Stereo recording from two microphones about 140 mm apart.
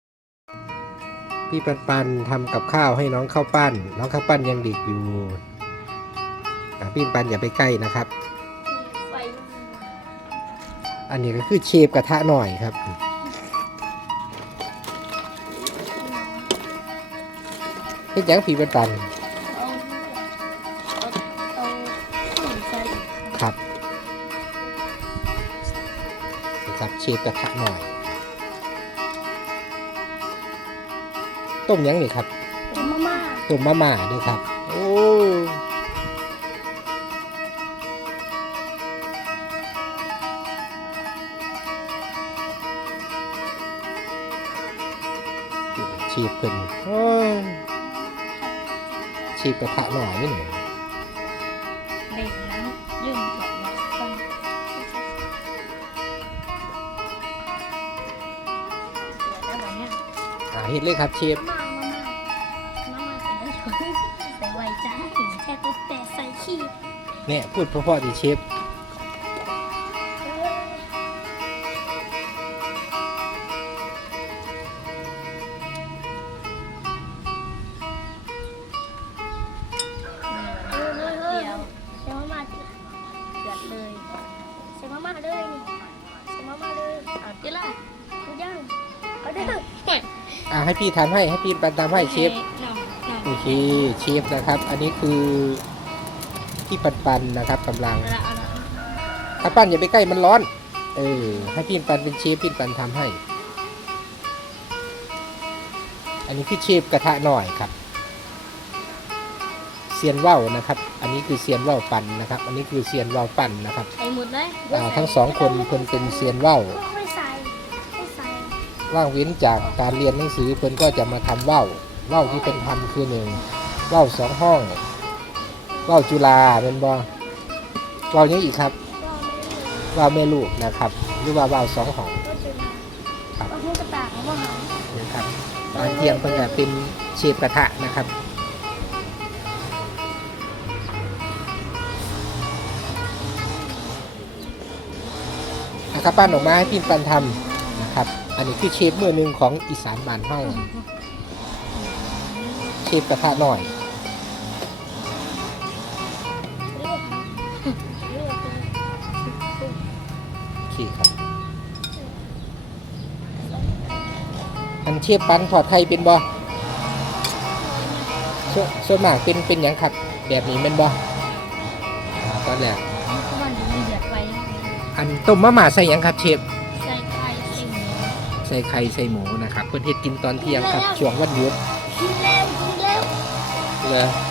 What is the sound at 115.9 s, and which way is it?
Speech, 35° left (ahead or behind).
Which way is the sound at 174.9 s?
35° left (ahead or behind).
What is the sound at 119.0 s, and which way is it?
Speech, 35° left (ahead or behind).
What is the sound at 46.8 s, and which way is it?
Music, 30° left (ahead or behind).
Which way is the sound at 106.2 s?
30° left (ahead or behind).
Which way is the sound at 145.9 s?
30° left (ahead or behind).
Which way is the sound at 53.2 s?
Centre (ahead or behind).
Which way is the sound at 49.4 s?
35° left (ahead or behind).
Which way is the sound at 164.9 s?
35° left (ahead or behind).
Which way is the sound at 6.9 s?
25° left (ahead or behind).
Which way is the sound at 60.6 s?
30° left (ahead or behind).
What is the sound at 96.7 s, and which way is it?
Speech, 30° left (ahead or behind).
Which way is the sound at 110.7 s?
30° left (ahead or behind).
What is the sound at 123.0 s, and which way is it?
Speech, 35° left (ahead or behind).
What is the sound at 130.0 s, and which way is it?
Speech, 25° left (ahead or behind).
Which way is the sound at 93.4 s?
35° left (ahead or behind).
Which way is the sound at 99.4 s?
30° left (ahead or behind).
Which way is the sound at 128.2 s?
30° left (ahead or behind).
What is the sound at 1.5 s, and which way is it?
Speech, 20° left (ahead or behind).